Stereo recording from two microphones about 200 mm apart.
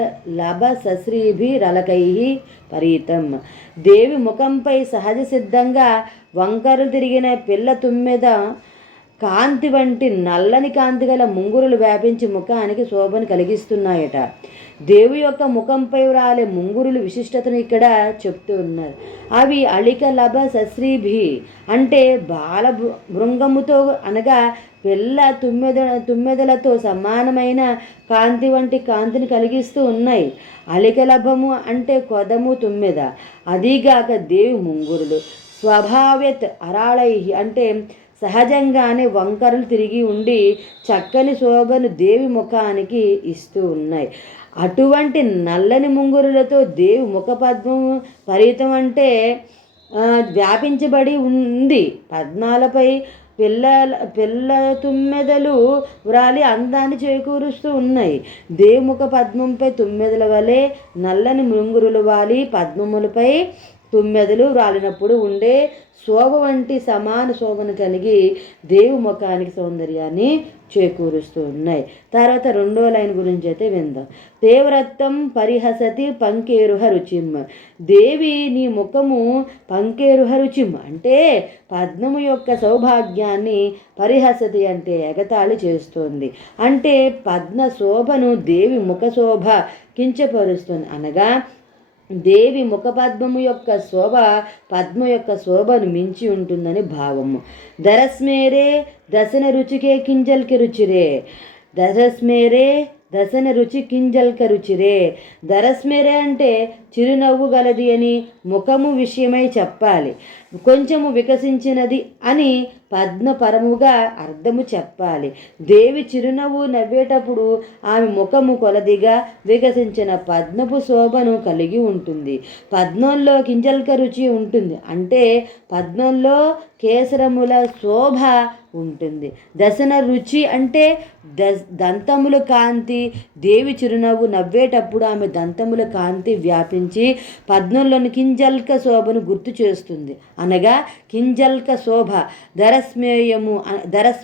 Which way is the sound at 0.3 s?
40° left (ahead or behind).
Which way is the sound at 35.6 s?
35° left (ahead or behind).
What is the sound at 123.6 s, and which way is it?
Speech, 40° left (ahead or behind).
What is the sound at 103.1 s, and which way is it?
Speech, 40° left (ahead or behind).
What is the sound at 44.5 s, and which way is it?
Speech, 40° left (ahead or behind).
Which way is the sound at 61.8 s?
40° left (ahead or behind).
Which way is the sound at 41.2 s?
40° left (ahead or behind).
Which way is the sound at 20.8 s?
40° left (ahead or behind).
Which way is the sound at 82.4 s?
35° left (ahead or behind).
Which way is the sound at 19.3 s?
40° left (ahead or behind).